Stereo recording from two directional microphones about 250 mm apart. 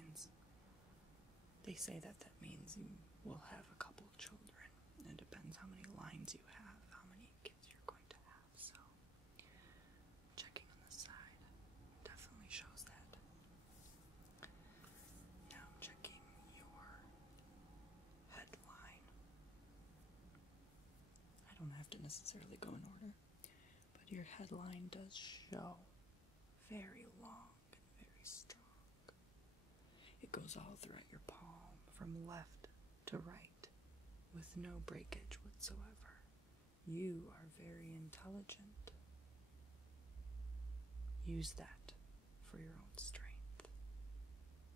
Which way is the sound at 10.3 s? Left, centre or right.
Centre.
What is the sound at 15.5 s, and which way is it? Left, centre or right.
Whispering, centre.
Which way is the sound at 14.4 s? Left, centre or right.
Centre.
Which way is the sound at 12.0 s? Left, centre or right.
Centre.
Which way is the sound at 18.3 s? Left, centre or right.
Centre.